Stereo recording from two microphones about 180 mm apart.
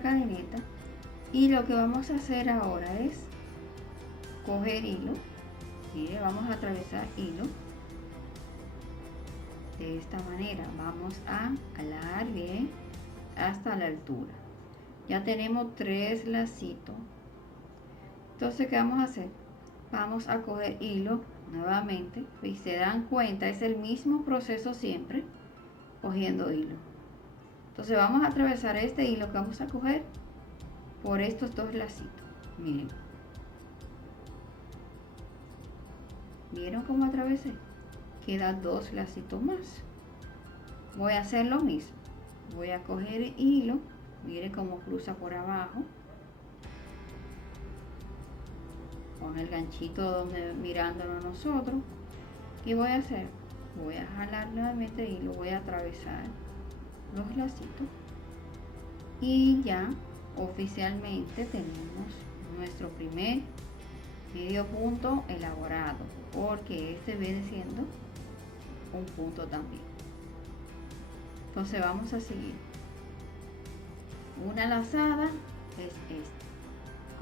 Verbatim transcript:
cadeneta. Y lo que vamos a hacer ahora es coger hilo, mire, vamos a atravesar hilo de esta manera, vamos a alar bien hasta la altura. Ya tenemos tres lacitos. Entonces, ¿qué vamos a hacer? Vamos a coger hilo nuevamente, y se dan cuenta, es el mismo proceso siempre, cogiendo hilo. Entonces vamos a atravesar este hilo que vamos a coger por estos dos lacitos. Miren, ¿vieron cómo atravesé? Quedan dos lacitos más. Voy a hacer lo mismo, voy a coger hilo, miren cómo cruza por abajo con el ganchito donde mirándolo nosotros, y voy a hacer, voy a jalar nuevamente y lo voy a atravesar los lacitos, y ya oficialmente tenemos nuestro primer medio punto elaborado, porque este viene siendo un punto también. Entonces vamos a seguir. Una lazada es esta.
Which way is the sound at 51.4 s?
60° left (ahead or behind).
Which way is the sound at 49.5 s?
50° left (ahead or behind).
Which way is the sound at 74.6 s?
55° left (ahead or behind).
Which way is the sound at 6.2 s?
50° left (ahead or behind).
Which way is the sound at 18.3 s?
50° left (ahead or behind).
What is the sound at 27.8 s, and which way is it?
A woman's voice, 50° left (ahead or behind).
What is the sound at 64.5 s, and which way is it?
Speech, 55° left (ahead or behind).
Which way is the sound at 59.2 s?
50° left (ahead or behind).